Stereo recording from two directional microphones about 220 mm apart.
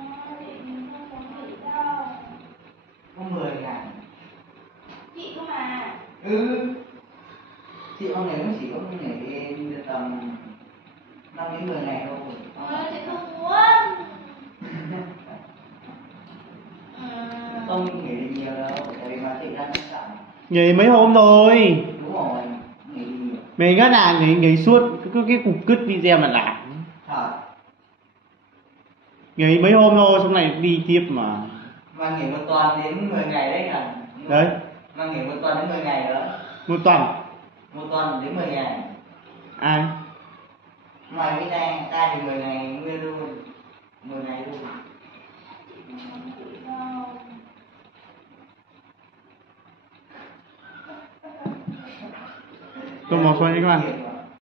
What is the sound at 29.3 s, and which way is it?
A man's voice, 35° right (ahead or behind).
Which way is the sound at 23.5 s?
35° right (ahead or behind).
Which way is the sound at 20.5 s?
30° right (ahead or behind).